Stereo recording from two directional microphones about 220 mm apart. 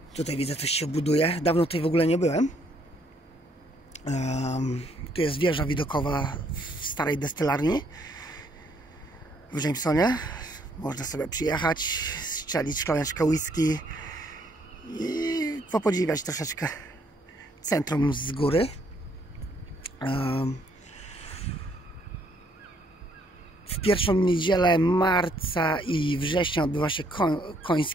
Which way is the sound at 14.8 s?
20° left (ahead or behind).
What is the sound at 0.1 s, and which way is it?
Speech, 30° left (ahead or behind).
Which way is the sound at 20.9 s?
30° left (ahead or behind).